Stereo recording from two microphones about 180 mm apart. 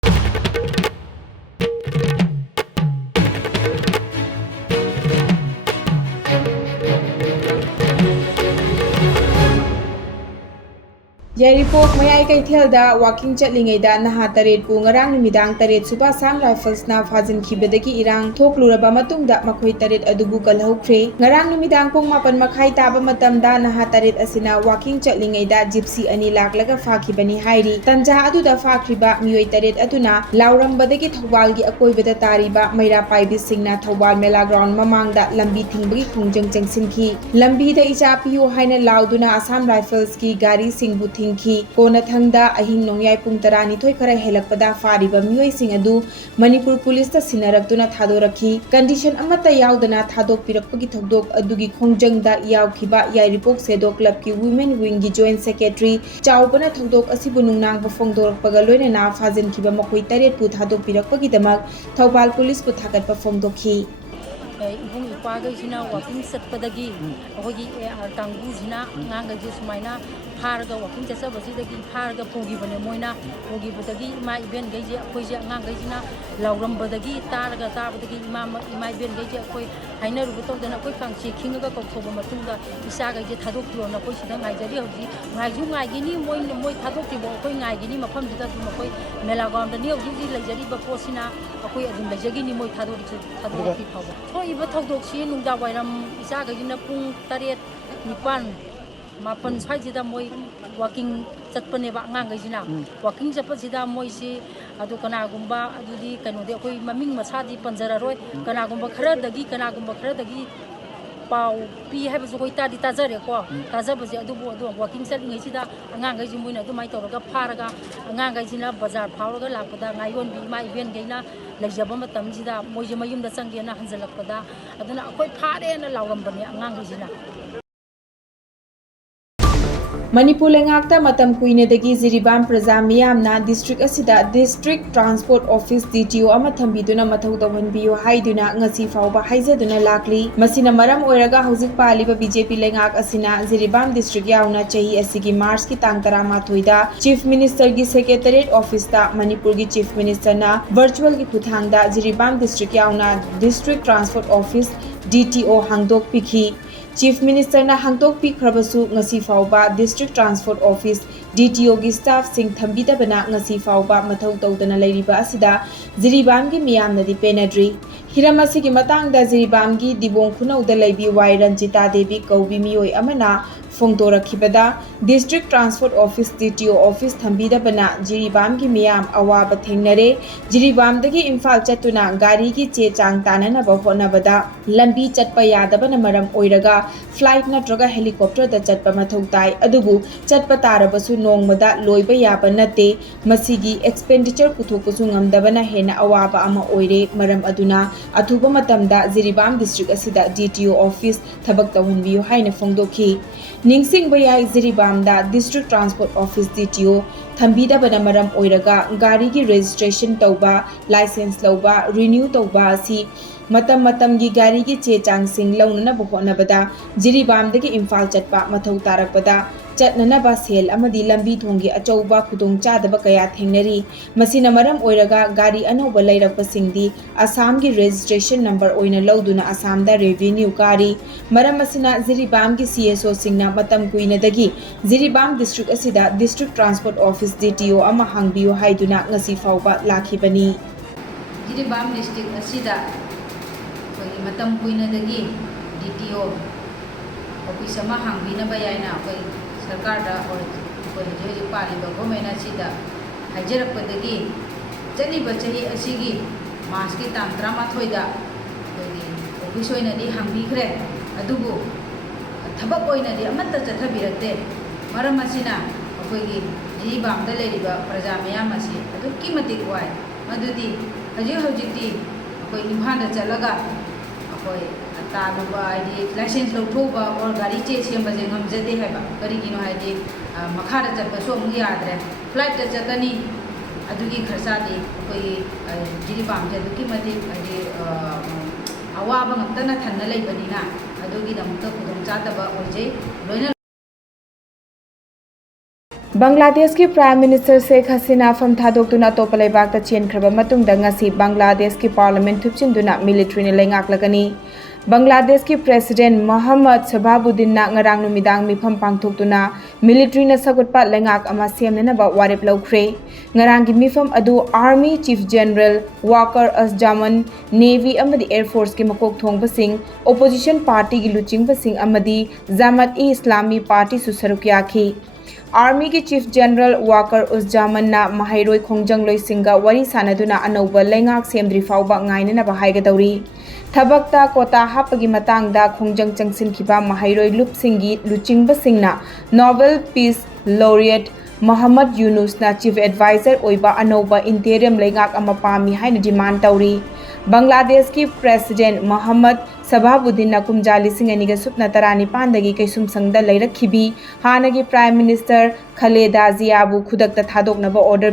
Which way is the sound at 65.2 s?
Centre (ahead or behind).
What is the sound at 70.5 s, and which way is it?
Speech, centre (ahead or behind).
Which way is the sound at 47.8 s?
55° right (ahead or behind).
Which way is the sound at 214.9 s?
50° right (ahead or behind).